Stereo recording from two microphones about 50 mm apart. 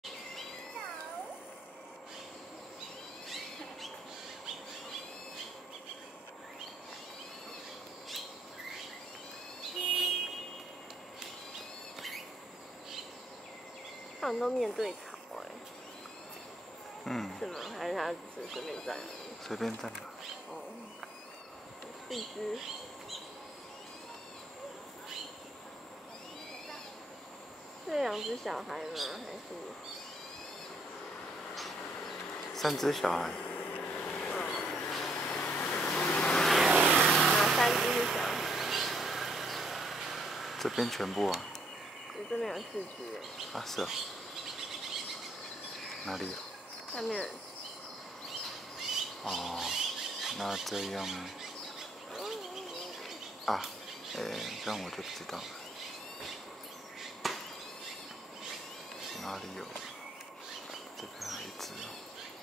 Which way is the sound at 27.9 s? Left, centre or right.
Centre.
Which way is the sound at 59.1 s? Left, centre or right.
Centre.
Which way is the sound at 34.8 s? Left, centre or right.
Centre.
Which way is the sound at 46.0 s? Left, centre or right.
Centre.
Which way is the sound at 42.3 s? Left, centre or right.
Centre.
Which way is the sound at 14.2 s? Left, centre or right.
Centre.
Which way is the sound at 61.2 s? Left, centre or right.
Centre.